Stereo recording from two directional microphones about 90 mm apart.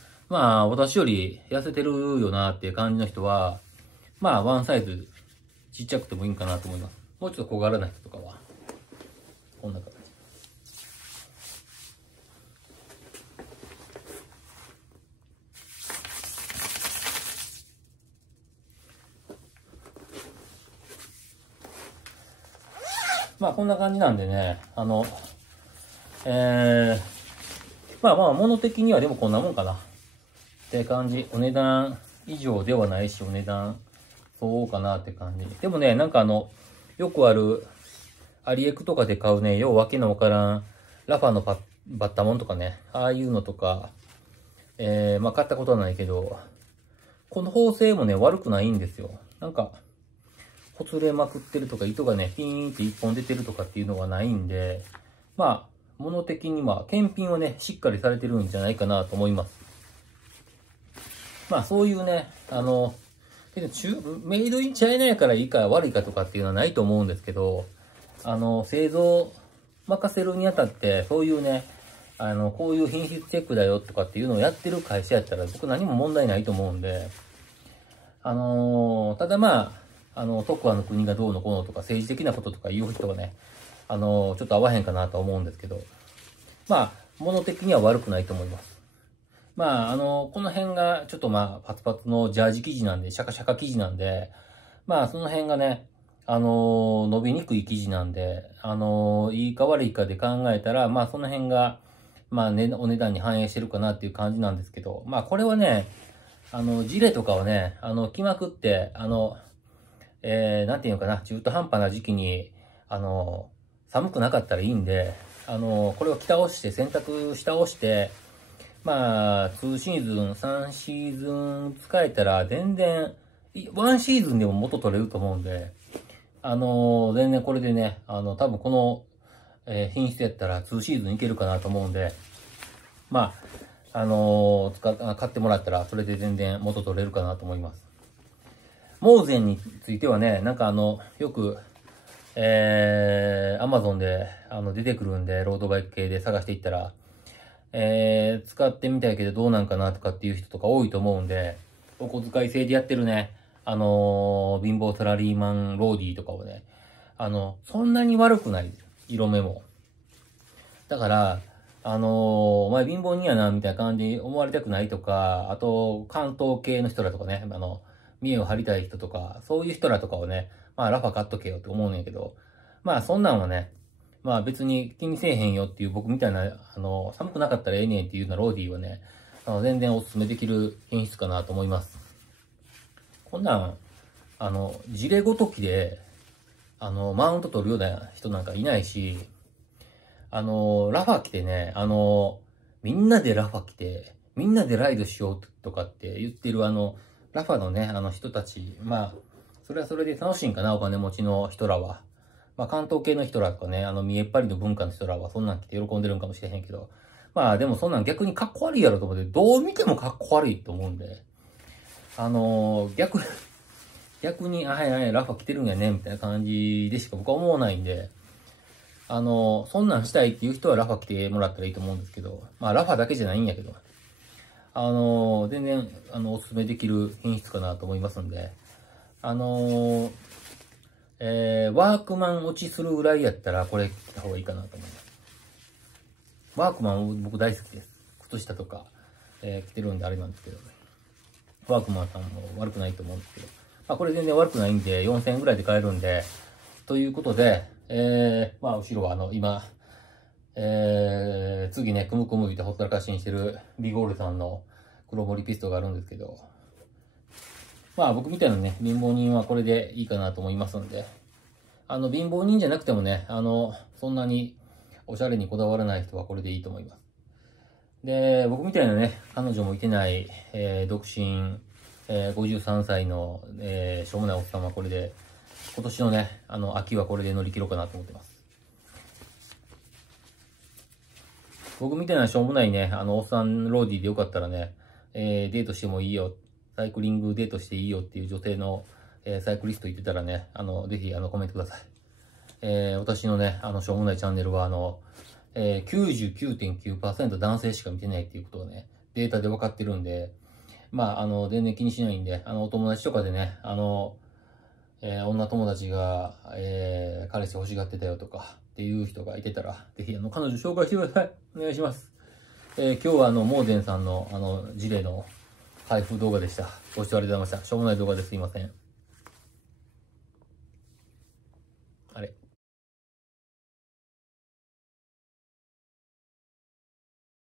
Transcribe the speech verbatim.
まあ、私より痩せてるよなっていう感じの人は、まあ、ワンサイズちっちゃくてもいいんかなと思います。もうちょっと小柄な人とかは、こんな形。まあ、こんな感じなんでね、あの、えー、まあまあ、物的にはでもこんなもんかな。って感じ。お値段以上ではないし、お値段そうかなって感じ。でもね、なんかあの、よくある、アリエクとかで買うね、ようわけのわからん、ラファのパバッタモンとかね、ああいうのとか、えー、まあ買ったことはないけど、この縫製もね、悪くないんですよ。なんか、ほつれまくってるとか、糸がね、ピーンって一本出てるとかっていうのがないんで、まあ、物的には、検品はね、しっかりされてるんじゃないかなと思います。まあ、そういうね、あの、中メイドインチャイナやからいいか悪いかとかっていうのはないと思うんですけど、あの、製造任せるにあたって、そういうね、あの、こういう品質チェックだよとかっていうのをやってる会社やったら、僕何も問題ないと思うんで、あのー、ただまあ、あの、徳和の国がどうのこうのとか、政治的なこととか言う人はね、あのー、ちょっと合わへんかなと思うんですけど、まあ、物的には悪くないと思います。まあ、あのー、この辺が、ちょっとまあ、パツパツのジャージ生地なんで、シャカシャカ生地なんで、まあ、その辺がね、あのー、伸びにくい生地なんで、あのー、いいか悪いかで考えたら、まあ、その辺が、まあ、ね、お値段に反映してるかなっていう感じなんですけど、まあ、これはね、あの、ジレとかをね、あの、着まくって、あの、えー、なんていうのかな、中途半端な時期に、あの、寒くなかったらいいんで、あの、これを着倒して、洗濯し倒して、まあ、にシーズン、さんシーズン使えたら、全然、いちシーズンでも元取れると思うんで、あの、全然これでね、あの、多分この、えー、品質やったらにシーズンいけるかなと思うんで、まあ、あのー、使買ってもらったら、それで全然元取れるかなと思います。モーゼンについてはね、なんかあの、よく、えー、アマゾンで、あの、出てくるんで、ロードバイク系で探していったら、えー、使ってみたいけどどうなんかなとかっていう人とか多いと思うんで、お小遣い制でやってるね、あのー、貧乏サラリーマンローディーとかをね、あの、そんなに悪くない。色目も。だから、あのー、お前貧乏人やな、みたいな感じに思われたくないとか、あと、関東系の人らとかね、あの、見栄を張りたい人とか、そういう人らとかをね、まあ、ラファ買っとけよって思うねんけど、まあ、そんなんはね、まあ別に気にせえへんよっていう僕みたいな、あの、寒くなかったらええねんっていうようなローディーはね、あの全然おすすめできる品質かなと思います。 こんなん、あの、事例ごときで、あの、マウント取るような人なんかいないし、あの、ラファ来てね、あの、みんなでラファ来て、みんなでライドしようとかって言ってるあの、ラファのね、あの人たち、まあ、それはそれで楽しいんかな、お金持ちの人らは。まあ、関東系の人らとかね、あの、見えっ張りの文化の人らは、そんなん来て喜んでるんかもしれへんけど、まあ、でもそんなん逆にかっこ悪いやろと思って、どう見てもかっこ悪いと思うんで、あのー、逆、逆に、あ、はいはい、ラファ来てるんやね、みたいな感じでしか僕は思わないんで、あのー、そんなんしたいっていう人はラファ来てもらったらいいと思うんですけど、まあ、ラファだけじゃないんやけど、あのー、全然、あの、おすすめできる品質かなと思いますんで、あのー、えー、ワークマン落ちするぐらいやったら、これ来た方がいいかなと思います。ワークマン僕大好きです。靴下とか、えー、着てるんであれなんですけど、ね、ワークマンさんも悪くないと思うんですけど、まあこれ全然悪くないんで、よんせんえんぐらいで買えるんで、ということで、えー、まあ後ろはあの、今、えー、次ね、くむくむ言ってほったらかしにしてるビゴールさんの黒森ピストがあるんですけど、まあ僕みたいなね、貧乏人はこれでいいかなと思いますんで、あの、貧乏人じゃなくてもね、あの、そんなにおしゃれにこだわらない人はこれでいいと思います。で、僕みたいなね、彼女もいてない、えー、独身、えー、ごじゅうさんさいの、えー、しょうもないおっさんはこれで、今年のね、あの、秋はこれで乗り切ろうかなと思ってます。僕みたいなしょうもないね、あの、おっさんローディーでよかったらね、えー、デートしてもいいよ、サイクリングデートしていいよっていう女性の、えー、サイクリスト言ってたらね、あの、ぜひ、あの、コメントください。えー、私のね、あの、しょうもないチャンネルは、あの、えー、きゅうじゅうきゅうてんきゅうパーセント 男性しか見てないっていうことがね、データで分かってるんで、まあ、あの、全然気にしないんで、あの、お友達とかでね、あの、えー、女友達が、えー、彼氏欲しがってたよとかっていう人がいてたら、ぜひ、あの、彼女紹介してください。お願いします。えー、今日はあの、モーゼンさんの、あの、事例の開封動画でした。ご視聴ありがとうございました。しょうもない動画ですいません。あれ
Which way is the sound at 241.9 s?
35° right (ahead or behind).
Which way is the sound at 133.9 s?
25° right (ahead or behind).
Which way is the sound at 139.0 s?
35° right (ahead or behind).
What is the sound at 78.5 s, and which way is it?
Speech, 35° right (ahead or behind).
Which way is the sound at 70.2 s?
25° right (ahead or behind).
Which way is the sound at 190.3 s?
25° right (ahead or behind).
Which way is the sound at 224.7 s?
35° right (ahead or behind).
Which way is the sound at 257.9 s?
50° right (ahead or behind).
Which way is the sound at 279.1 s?
40° right (ahead or behind).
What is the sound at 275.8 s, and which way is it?
Speech, 40° right (ahead or behind).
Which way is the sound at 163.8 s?
35° right (ahead or behind).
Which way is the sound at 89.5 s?
30° right (ahead or behind).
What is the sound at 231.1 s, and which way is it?
Speech, 30° right (ahead or behind).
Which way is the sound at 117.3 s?
30° right (ahead or behind).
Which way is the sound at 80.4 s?
25° right (ahead or behind).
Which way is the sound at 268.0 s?
50° right (ahead or behind).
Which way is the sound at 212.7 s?
25° right (ahead or behind).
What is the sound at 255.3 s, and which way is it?
Speech, 45° right (ahead or behind).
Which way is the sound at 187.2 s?
35° right (ahead or behind).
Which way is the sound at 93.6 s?
30° right (ahead or behind).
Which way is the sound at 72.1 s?
20° right (ahead or behind).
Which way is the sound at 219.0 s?
50° right (ahead or behind).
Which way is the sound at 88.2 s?
5° right (ahead or behind).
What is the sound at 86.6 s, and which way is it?
Speech, 45° right (ahead or behind).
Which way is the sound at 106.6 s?
15° right (ahead or behind).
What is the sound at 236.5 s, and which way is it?
Speech, 25° right (ahead or behind).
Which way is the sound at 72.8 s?
30° right (ahead or behind).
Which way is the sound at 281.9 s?
30° right (ahead or behind).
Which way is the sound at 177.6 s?
35° right (ahead or behind).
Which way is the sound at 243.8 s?
25° right (ahead or behind).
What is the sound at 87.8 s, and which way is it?
Speech, 25° right (ahead or behind).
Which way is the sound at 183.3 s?
40° right (ahead or behind).